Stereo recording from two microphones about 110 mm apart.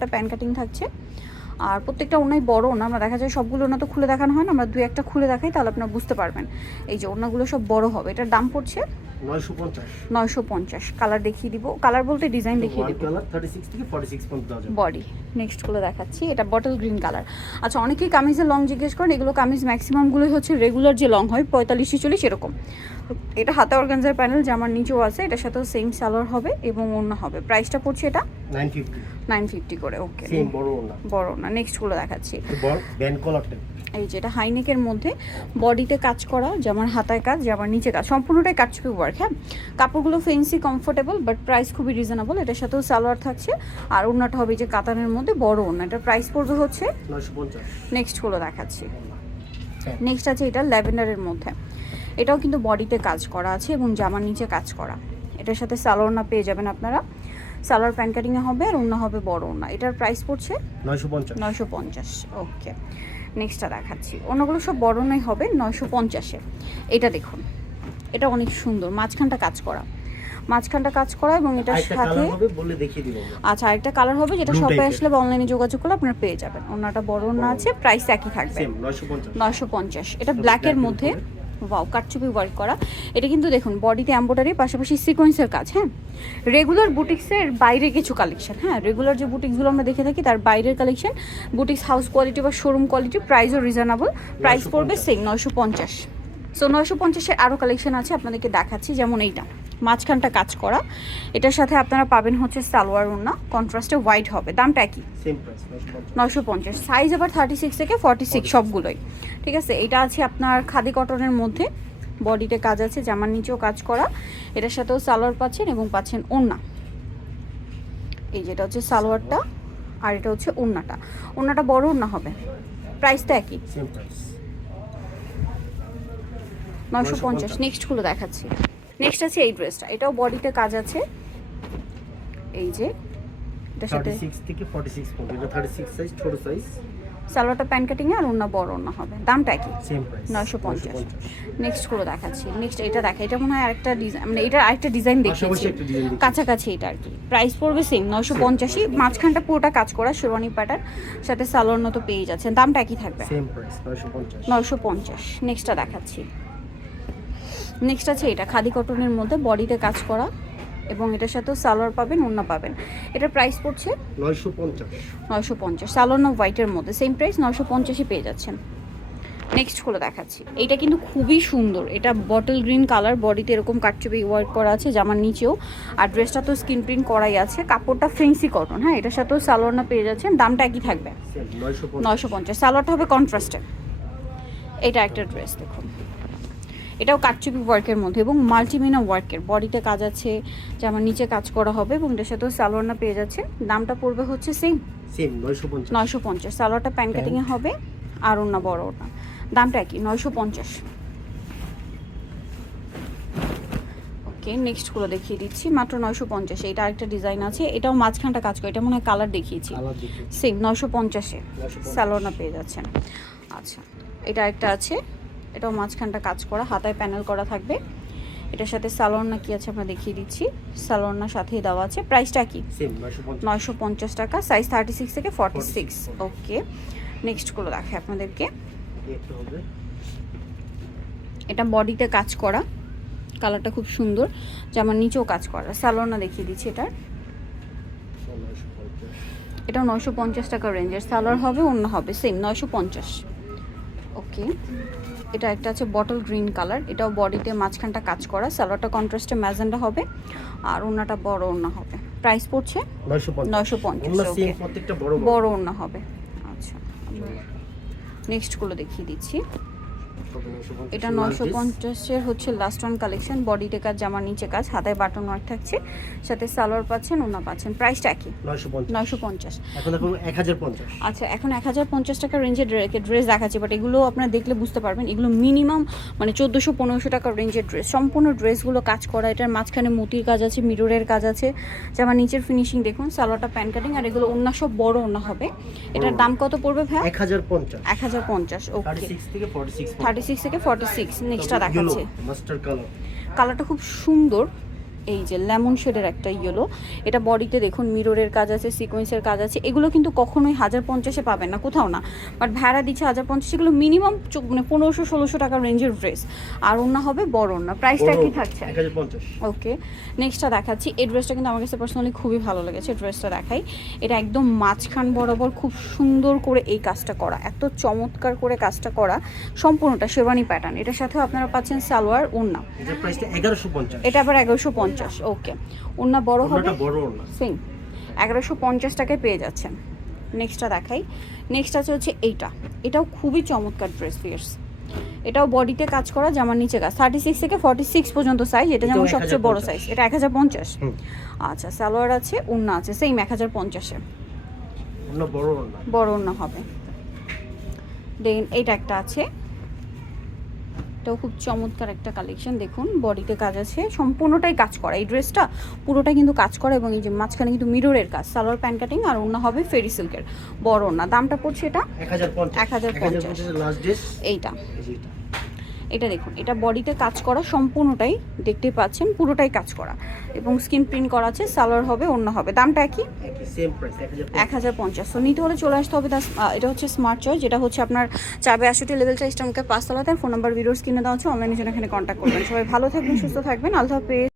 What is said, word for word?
একটা pan cutting থাকছে। আর প্রত্যেকটা ওনাই বড় ওনা, আমরা দেখা যায় সবগুলো ওনা তো খুলে দেখানো হয় না, আমরা দুই একটা খুলে দেখাই তাহলে আপনারা বুঝতে পারবেন। এই যে ওনাগুলো সব বড় হবে। এটার দাম পড়ছে নয়শো পঞ্চাশ। নয়শো পঞ্চাশ। কালার দেখিয়ে দিব, কালার বলতে ডিজাইন দেখিয়ে দিব। কালার ছত্রিশ থেকে চল্লিশ পর্যন্ত আছে বডি। নেক্সট গুলো দেখাচ্ছি, এটা বটল গ্রিন কালার। আচ্ছা, অনেকেই কামিজের লং জিজ্ঞেস করেন, এগুলো কামিজ ম্যাক্সিমাম গুলোই হচ্ছে রেগুলার যে লং হয় পঁয়তাল্লিশ চল্লিশ এরকম। এটা হাতে অর্গানজার প্যানেল, জামার নিচেও আছে, এটার সাথেও সেম সালোয়ার হবে এবং ওড়না হবে। প্রাইসটা পড়ছে এটা নয় ফিফটি। নয় ফিফটি করে। ওকে, সেম বড় ওড়না। বড় ওড়না। নেক্সট গুলো দেখাচ্ছি, ব্যান্ড কলারটা। এই যে এটা হাইনেকের মধ্যে বডিতে কাজ করা, জামার হাতায় কাজ, জামার নিচে কাজ, সম্পূর্ণটাই কাটছবি ওয়ার্ক। হ্যাঁ, কাপড়গুলো ফেন্সি, কমফোর্টেবল, বাট প্রাইস খুবই রিজনেবল। এটার সাথেও সালোয়ার থাকছে আর ওড়নাটা হবে যে কাতানের মধ্যে বড় ওড়না। এটার প্রাইস পড়বে হচ্ছে নয়শো পঞ্চাশ। নেক্সট গুলো দেখাচ্ছি। নেক্সট আছে এটা ল্যাভেন্ডারের মধ্যে, এটাও কিন্তু বডিতে কাজ করা আছে এবং জামার নিচে কাজ করা। এটার সাথে সালোয়ার না পেয়ে যাবেন আপনারা, সালোয়ার প্যান কাটিংয়ে হবে আর ওড়না হবে বড় ওড়না। এটার প্রাইস পড়ছে নয়শো পঞ্চাশ। নয়শো পঞ্চাশ। ওকে, নেক্সটটা দেখাচ্ছি, ওনাগুলো সব বড় নয় হবে নয়শো পঞ্চাশে। এটা দেখুন, এটা অনেক সুন্দর, মাঝখানটা কাজ করা, মাঝখানটা কাজ করা এবং এটার সাথে বলে দেখিয়ে দিব। আচ্ছা, আরেকটা কালার হবে যেটা শপে আসলে বা অনলাইনে যোগাযোগ করলে আপনারা পেয়ে যাবেন। ওনাটা বড় ওড়না আছে, প্রাইস একই থাকবে নয়শো পঞ্চাশ। এটা ব্ল্যাকের মধ্যে, ওয়াও, কাটচুপি ওয়ার্ক করা। এটা কিন্তু দেখুন বডিতে এমব্রয়ডারি, পাশাপাশি সিকোয়েন্সের কাজ। হ্যাঁ, রেগুলার বুটিক্সের বাইরে কিছু কালেকশন। হ্যাঁ, রেগুলার যে বুটিক্সগুলো আমরা দেখে থাকি তার বাইরের কালেকশন, বুটিক্স হাউস কোয়ালিটি বা শোরুম কোয়ালিটি। প্রাইসও রিজনেবল, প্রাইস পড়বে সেম নয়শো পঞ্চাশ। সো নয়শো পঞ্চাশের আরও কালেকশন আছে, আপনাদেরকে দেখাচ্ছি। যেমন এইটা মাঝখানটা কাজ করা, এটার সাথে আপনারা পাবেন হচ্ছে সালোয়ার ওড়না, কন্ট্রাস্টে হোয়াইট হবে। দামটা একই, নয়শো পঞ্চাশ। সাইজ আবার থার্টি সিক্স থেকে ফর্টি সিক্স সবগুলোই, ঠিক আছে। এটা আছে আপনার খাদি কটনের মধ্যে, বডিতে কাজ আছে, জামার নিচেও কাজ করা। এটার সাথেও সালোয়ার পাচ্ছেন এবং পাচ্ছেন ওড়না। এই যেটা হচ্ছে সালোয়ারটা আর এটা হচ্ছে ওড়নাটা। ওড়নাটা বড় ওড়না হবে, প্রাইসটা একই নয়শো পঞ্চাশ। নেক্সটগুলো দেখাচ্ছি। নেক্সট আছে এই ড্রেসটা, এটাও বডিতে কাজ আছে। এই যে এটার সাথে ছত্রিশ থেকে চল্লিশ পর্যন্ত, এটা ছত্রিশ সাইজ, ছোট সাইজ। সালোয়ারটা প্যান কাটিং এ আর ওড়না বড় ওড়না হবে। দামটা কি? সেম প্রাইস নয়শো পঞ্চাশ। নেক্সট করে দেখাচ্ছি। নেক্সট এটা দেখা, এটা মনে হয় আরেকটা ডিজাইন, মানে এটা আরেকটা ডিজাইন দেখিয়েছি কাছাকাছি। এটা আর কি প্রাইস পড়বে সেম নয়শো পঞ্চাশ। মাঝখানটা পুরোটা কাজ করা শেরওয়ানি প্যাটার্ন, সাথে সালোয়ার মতো পেয়ে যাচ্ছেন। দামটা কি থাকবে? সেম প্রাইস নয়শো পঞ্চাশ। নয়শো পঞ্চাশ। নেক্সটটা দেখাচ্ছি। নেক্সট আছে এটা খাদি কটনের মধ্যে, বডিতে কাজ করা এবং এটার সাথেও সালোয়ার পাবেন, ওড়না পাবেন। এটার প্রাইস পড়ছে নয়শো পঞ্চাশ। নয়শো পঞ্চাশ। সালোয়ার না হোয়াইটের মধ্যে, সেম প্রাইস নয়শো পঞ্চাশে পেয়ে যাচ্ছেন। নেক্সট করে দেখাচ্ছি। এইটা কিন্তু খুবই সুন্দর, এটা বটল গ্রিন কালার, বডিতে এরকম কাটচুপি ওয়ার্ক করা আছে, জামার নিচেও। আর ড্রেসটা তো স্ক্রিন প্রিন্ট করাই আছে, কাপড়টা ফেন্সি কটন। হ্যাঁ, এটার সাথেও সালোয়ার না পেয়ে যাচ্ছেন। দামটা একই থাকবে নয়শো পঞ্চাশ। সালোয়ারটা হবে কন্ট্রাস্টে। এটা একটা ড্রেস দেখুন, এটাও কাটচুপি ওয়ার্কের মধ্যে এবং মাল্টিমিনা ওয়ার্কের, বডিতে কাজ আছে, জামার নিচে কাজ করা হবে এবং এটার সাথেও সালোয়ার না পেয়ে যাচ্ছে। দামটা পড়বে হচ্ছে সেম সেম নয়শো পঞ্চাশ। সালোয়ারটা প্যান কাটিংয়ে হবে আর ওড়না বড় ওড়না। দামটা কি? নয়শো পঞ্চাশ। ওকে, নেক্সটগুলো দেখিয়ে দিচ্ছি, মাত্র নয়শো পঞ্চাশ। এটা আরেকটা ডিজাইন আছে, এটাও মাঝখানটা কাজ করে, এটা মনে হয় কালার দেখিয়েছি, সেম নয়শো পঞ্চাশে সালোয়ারটা পেয়ে যাচ্ছেন। আচ্ছা, এটা একটা আছে, এটাও মাঝখানটা কাজ করা, হাতায় প্যানেল করা থাকবে। এটার সাথে সালোয়ারনা কি আছে আমরা দেখিয়ে দিচ্ছি, সালোয়ারনার সাথেই দেওয়া আছে। প্রাইসটা কি? নয়শো পঞ্চাশ টাকা, সাইজ থার্টি সিক্স থেকে ফর্টি সিক্স। ওকে, নেক্সটগুলো দেখে আপনাদেরকে। এটা বডিতে কাজ করা, কালারটা খুব সুন্দর, জামার নিচেও কাজ করা। সালোয়ারনা দেখিয়ে দিচ্ছি এটার, এটা নয়শো পঞ্চাশ টাকা রেঞ্জের। সালোয়ার হবে, অন্য হবে, সেম নয়শো পঞ্চাশ। ওকে, এটা একটা আছে বটল গ্রিন কালার, এটাও বডিতে মাঝখানটা কাজ করা, সালোয়ারটা কন্ট্রাস্টে ম্যাজেন্ডা হবে আর ওন্নাটা বড় ওন্না হবে। প্রাইস পড়ছে নয়শো পঞ্চাশ, বড় ওন্না হবে। আচ্ছা, নেক্সটগুলো দেখিয়ে দিচ্ছি। এটা নয়শো পঞ্চাশের হচ্ছে লাস্ট ওয়ান কালেকশন, বডিতে কাজ, জামার নিচে কাজ, হাতায় বাটন ওয়ার্ক থাকছে, সাথে সালোয়ার পাচ্ছেন, ওনা পাচ্ছেন। প্রাইসটা কি? নয়শো পঞ্চাশ। এখন এখন এক হাজার পঞ্চাশ। আচ্ছা, এখন এক হাজার পঞ্চাশ টাকা রেঞ্জের ড্রেস দেখাচ্ছি, বাট এগুলো আপনারা দেখলে বুঝতে পারবেন এগুলো মিনিমাম মানে চোদ্দোশো পনেরোশো টাকা রেঞ্জের ড্রেস। সম্পূর্ণ ড্রেসগুলো কাজ করা, এটার মাঝখানে মতির কাজ আছে, মিররের কাজ আছে, জামার নিচের ফিনিশিং দেখুন, সালোয়ারটা প্যান কাটিং, আর এগুলো ওন্না সব বড় ওন্না হবে। এটার দাম কত পড়বে ভাই? এক হাজার পঞ্চাশ। এক হাজার পঞ্চাশ। ওকে, থার্টি সিক্স থেকে ফর্টি সিক্স। নেক্সটটা দেখাচ্ছে, মাস্টার কালার, কালারটা খুব সুন্দর, এই যে লেমন শেডের একটা ইয়েলো। এটা বডিতে দেখুন মিররের কাজ আছে, সিকোয়েন্সের কাজ আছে, এগুলো কিন্তু কখনোই হাজার পঞ্চাশে পাবেন না, কোথাও না, বাট ভ্যাড়া দিচ্ছে হাজার পঞ্চাশ। এগুলো মিনিমাম মানে পনেরোশো ষোলোশো টাকার রেঞ্জের ড্রেস, আর ওন্না হবে বড় ওন্না। প্রাইসটা কি থাকছে? ওকে, নেক্সটটা দেখাচ্ছি। এই ড্রেসটা কিন্তু আমার কাছে পার্সোনালি খুবই ভালো লেগেছে, ড্রেসটা দেখাই। এটা একদম মাঝখান বরাবর খুব সুন্দর করে এই কাজটা করা, এত চমৎকার করে কাজটা করা, সম্পূর্ণটা শেরওয়ানি প্যাটার্ন। এটার সাথেও আপনারা পাচ্ছেন সালোয়ার, ওন্না। এটা আবার এগারোশো পঞ্চাশ। ওকে, ওন্না বড় হবে, সেম এগারোশো পঞ্চাশ টাকায় পেয়ে যাচ্ছেন। নেক্সটটা দেখাই। নেক্সট আছে হচ্ছে এইটা, এটাও খুবই চমৎকার ড্রেস পিয়ার্স, এটাও বডিতে কাজ করা, জামার নিচে কাজ, থার্টি সিক্স থেকে ফর্টি সিক্স পর্যন্ত সাইজ। এটা যেমন সবচেয়ে বড় সাইজ, এটা এক হাজার পঞ্চাশ। আচ্ছা, সালোয়ার আছে, ওন্না আছে, সেম এক হাজার পঞ্চাশে, বড় ওন্না হবে। দেন এইটা একটা আছে, এটাও খুব চমৎকার একটা কালেকশন, দেখুন বডিতে কাজ আছে, সম্পূর্ণটাই কাজ করা, এই ড্রেসটা পুরোটাই কিন্তু কাজ করা, এবং এই যে মাঝখানে কিন্তু মিররের কাজ, সালোয়ার প্যান কাটিং, আর ওন্না হবে ফেরি সিল্কের বড় ওন্না। দামটা পড়ছে এটা এক হাজার পঞ্চাশ। এইটা এটা দেখুন, এটা বডিতে কাজ করা, সম্পূর্ণটাই দেখতে পাচ্ছেন, পুরোটাই কাজ করা, এবং স্কিন প্রিন্ট করা আছে, সালোয়ার হবে, ওন্না হবে। দামটা কি? এক হাজার পঞ্চাশ। তো নিতে হলে চলে আসতে হবে। এটা হচ্ছে স্মার্ট চয়েস, যেটা হচ্ছে আপনার চার বাষট্টি লেভেলটা ইস্টার্নকে পাঁচতলাতে। ফোন নাম্বার ভিডিওস কিনে দেওয়া হচ্ছে, অনলাইনে জন্য এখানে কন্ট্যাক্ট করবেন। সবাই ভালো থাকবেন, সুস্থ থাকবেন, আল্লাহ হাফেজ।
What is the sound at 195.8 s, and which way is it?
A woman's voice, 40° left (ahead or behind).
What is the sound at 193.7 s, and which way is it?
A woman's voice, 30° left (ahead or behind).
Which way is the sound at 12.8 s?
Centre (ahead or behind).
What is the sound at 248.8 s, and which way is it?
A woman's voice, 50° left (ahead or behind).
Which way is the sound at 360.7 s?
25° left (ahead or behind).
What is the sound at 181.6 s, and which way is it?
A woman's voice, 40° left (ahead or behind).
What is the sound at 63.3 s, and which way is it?
Speech, 20° left (ahead or behind).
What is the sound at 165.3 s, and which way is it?
A woman's voice, 30° left (ahead or behind).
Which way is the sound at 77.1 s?
15° left (ahead or behind).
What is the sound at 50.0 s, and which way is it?
Speech, 25° left (ahead or behind).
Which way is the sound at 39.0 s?
35° left (ahead or behind).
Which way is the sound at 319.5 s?
35° left (ahead or behind).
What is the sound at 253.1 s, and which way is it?
Speech, 15° left (ahead or behind).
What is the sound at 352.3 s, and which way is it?
Speech, 60° left (ahead or behind).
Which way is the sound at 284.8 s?
60° left (ahead or behind).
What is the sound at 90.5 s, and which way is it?
A woman's voice, 45° left (ahead or behind).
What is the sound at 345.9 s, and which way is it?
A woman's voice, 35° left (ahead or behind).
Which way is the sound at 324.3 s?
40° left (ahead or behind).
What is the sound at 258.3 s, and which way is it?
A woman's voice, 35° left (ahead or behind).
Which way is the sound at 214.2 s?
35° left (ahead or behind).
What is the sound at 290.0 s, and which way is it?
Speech, 40° left (ahead or behind).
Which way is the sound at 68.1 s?
35° left (ahead or behind).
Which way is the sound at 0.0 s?
30° left (ahead or behind).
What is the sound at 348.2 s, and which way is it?
A woman's voice, 50° left (ahead or behind).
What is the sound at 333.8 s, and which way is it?
A woman's voice, 45° left (ahead or behind).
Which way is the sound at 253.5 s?
30° left (ahead or behind).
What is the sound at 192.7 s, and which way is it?
A woman's voice, 10° left (ahead or behind).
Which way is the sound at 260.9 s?
30° left (ahead or behind).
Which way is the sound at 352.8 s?
40° left (ahead or behind).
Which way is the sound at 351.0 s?
45° left (ahead or behind).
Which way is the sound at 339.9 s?
30° left (ahead or behind).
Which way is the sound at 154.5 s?
35° left (ahead or behind).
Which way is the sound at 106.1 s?
25° left (ahead or behind).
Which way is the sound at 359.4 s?
30° left (ahead or behind).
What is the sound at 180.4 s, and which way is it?
A woman's voice, 30° left (ahead or behind).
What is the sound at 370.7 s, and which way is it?
A woman's voice, 40° left (ahead or behind).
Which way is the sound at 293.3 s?
25° left (ahead or behind).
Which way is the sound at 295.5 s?
50° left (ahead or behind).